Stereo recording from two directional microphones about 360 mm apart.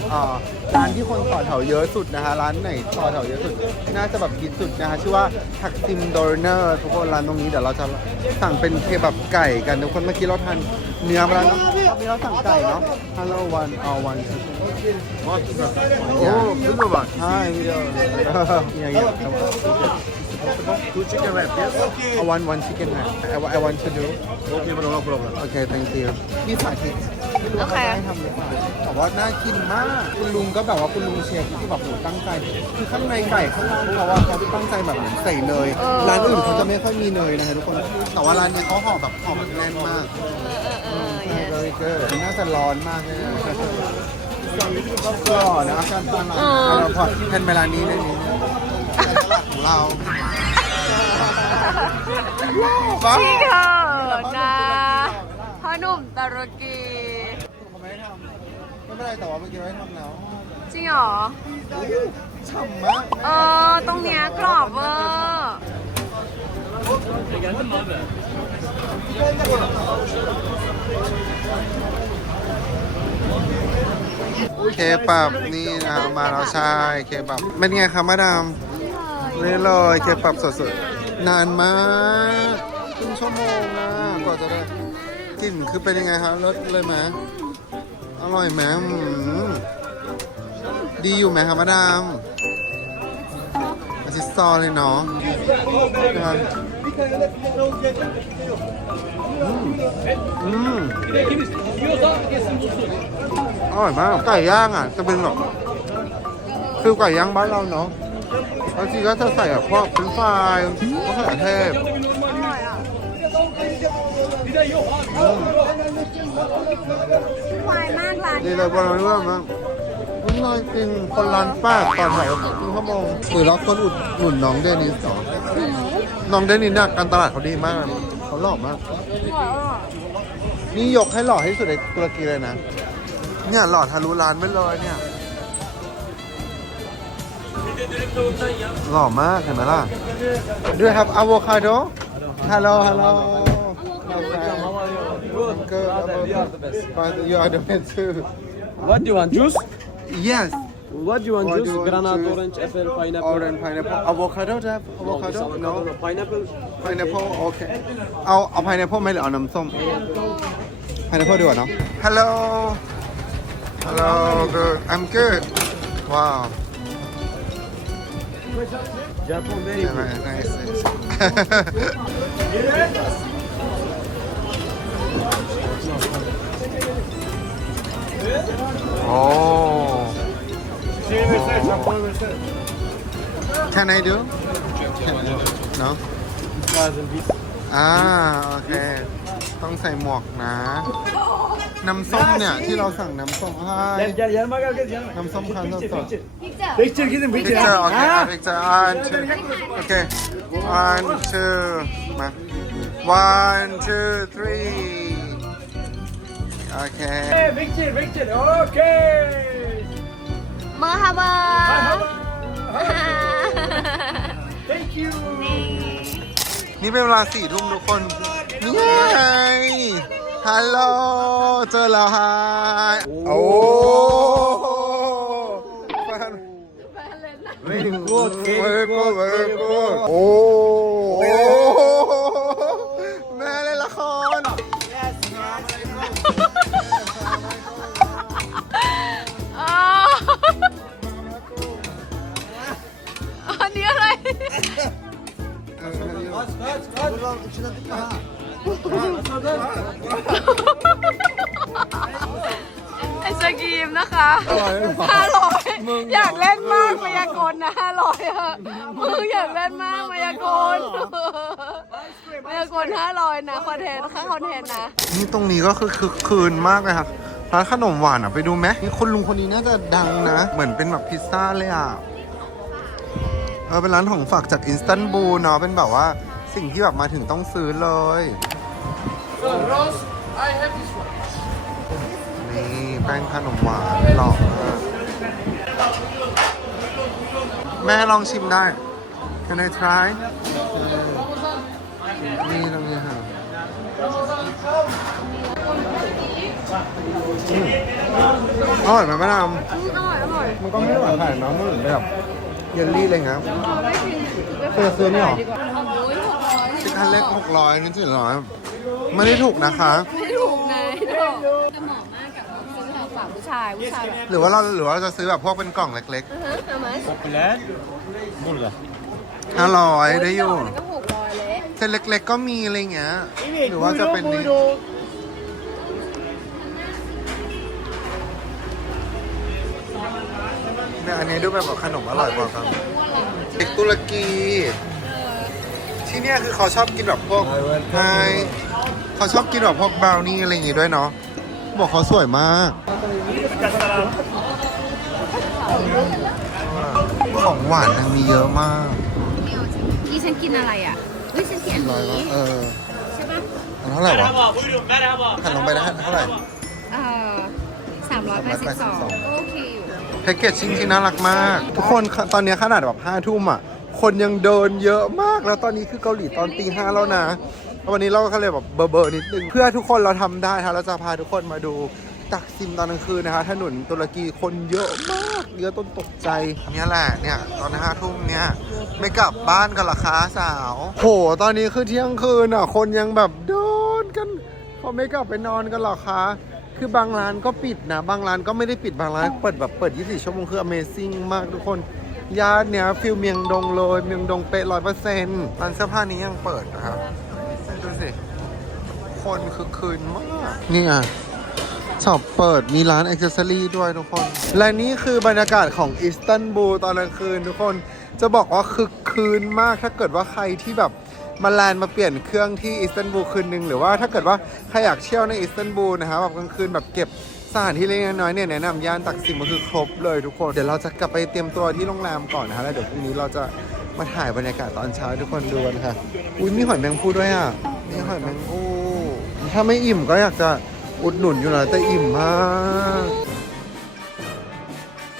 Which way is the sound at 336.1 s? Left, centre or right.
Centre.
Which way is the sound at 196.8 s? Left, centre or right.
Right.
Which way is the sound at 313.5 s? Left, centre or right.
Centre.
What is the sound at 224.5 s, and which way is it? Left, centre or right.
Wail, centre.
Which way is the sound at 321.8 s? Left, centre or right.
Centre.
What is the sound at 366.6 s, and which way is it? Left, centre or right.
Speech, centre.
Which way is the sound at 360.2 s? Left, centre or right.
Centre.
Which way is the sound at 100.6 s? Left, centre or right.
Centre.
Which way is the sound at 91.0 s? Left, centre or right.
Centre.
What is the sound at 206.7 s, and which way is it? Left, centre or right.
Speech, centre.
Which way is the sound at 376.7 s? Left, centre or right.
Centre.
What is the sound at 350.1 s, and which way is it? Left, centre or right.
Music, right.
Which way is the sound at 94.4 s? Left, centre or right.
Centre.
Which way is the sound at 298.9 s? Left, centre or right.
Centre.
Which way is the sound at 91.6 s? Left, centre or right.
Centre.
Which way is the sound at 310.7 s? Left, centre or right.
Centre.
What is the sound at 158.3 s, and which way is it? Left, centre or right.
Speech, centre.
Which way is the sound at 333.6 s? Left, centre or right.
Centre.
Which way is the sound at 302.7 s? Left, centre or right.
Centre.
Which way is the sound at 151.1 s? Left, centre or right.
Centre.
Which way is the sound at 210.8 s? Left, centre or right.
Centre.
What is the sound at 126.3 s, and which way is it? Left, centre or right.
Speech, centre.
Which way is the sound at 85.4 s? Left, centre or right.
Centre.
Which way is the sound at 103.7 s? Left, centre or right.
Centre.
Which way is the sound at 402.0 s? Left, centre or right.
Centre.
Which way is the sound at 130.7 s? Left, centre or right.
Centre.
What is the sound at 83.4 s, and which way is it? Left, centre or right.
Speech, centre.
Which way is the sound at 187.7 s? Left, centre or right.
Centre.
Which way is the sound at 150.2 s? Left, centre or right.
Centre.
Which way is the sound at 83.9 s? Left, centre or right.
Centre.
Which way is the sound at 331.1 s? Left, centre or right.
Centre.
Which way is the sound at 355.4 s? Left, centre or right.
Centre.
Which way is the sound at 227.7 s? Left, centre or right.
Centre.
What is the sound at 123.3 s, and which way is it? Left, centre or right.
A man's voice, centre.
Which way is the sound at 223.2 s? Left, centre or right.
Centre.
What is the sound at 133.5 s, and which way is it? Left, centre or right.
Speech, centre.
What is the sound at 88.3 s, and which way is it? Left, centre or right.
Speech, centre.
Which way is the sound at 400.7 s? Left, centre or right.
Centre.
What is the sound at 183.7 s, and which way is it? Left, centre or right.
Music, centre.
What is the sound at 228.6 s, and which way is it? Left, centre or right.
Speech, centre.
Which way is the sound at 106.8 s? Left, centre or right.
Centre.